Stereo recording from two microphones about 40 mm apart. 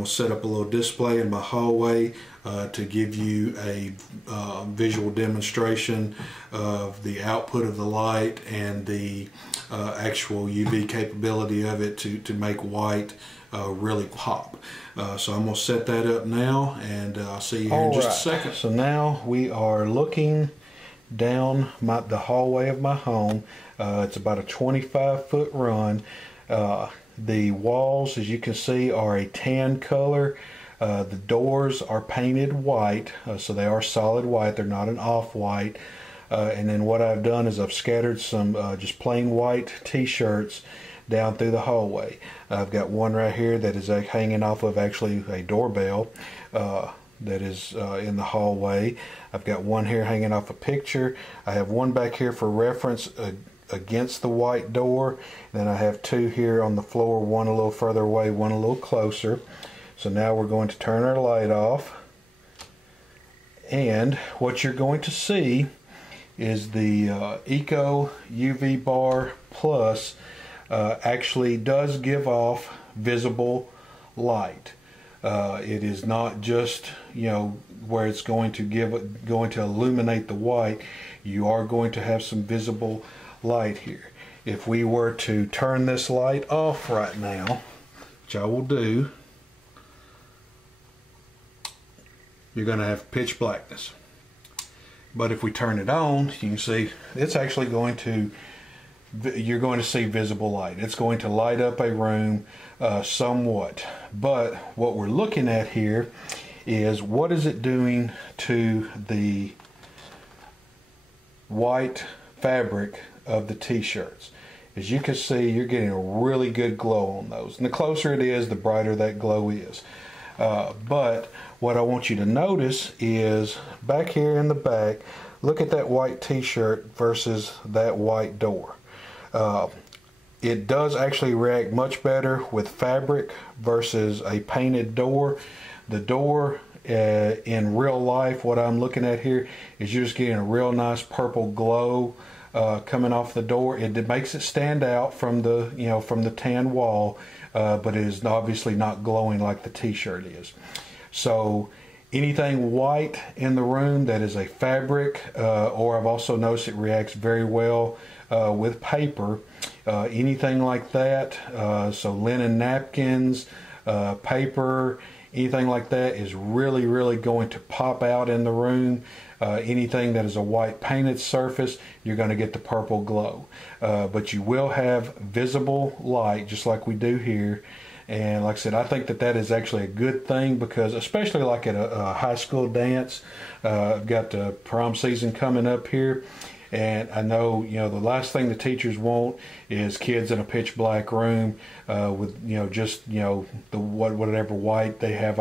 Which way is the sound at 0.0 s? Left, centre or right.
Centre.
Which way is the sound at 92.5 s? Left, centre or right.
Centre.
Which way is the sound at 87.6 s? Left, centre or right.
Left.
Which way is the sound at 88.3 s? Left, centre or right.
Centre.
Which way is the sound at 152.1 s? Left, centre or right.
Centre.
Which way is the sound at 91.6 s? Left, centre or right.
Left.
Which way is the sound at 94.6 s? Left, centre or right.
Centre.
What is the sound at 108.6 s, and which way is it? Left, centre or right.
Speech, centre.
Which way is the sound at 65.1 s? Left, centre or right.
Centre.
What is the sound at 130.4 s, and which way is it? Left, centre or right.
Speech, centre.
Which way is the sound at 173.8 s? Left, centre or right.
Centre.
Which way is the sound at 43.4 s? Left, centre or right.
Centre.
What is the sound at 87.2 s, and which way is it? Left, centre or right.
Speech, centre.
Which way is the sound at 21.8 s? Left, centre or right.
Centre.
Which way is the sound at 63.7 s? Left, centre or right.
Centre.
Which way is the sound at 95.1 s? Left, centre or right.
Left.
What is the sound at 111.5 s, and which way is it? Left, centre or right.
Speech, centre.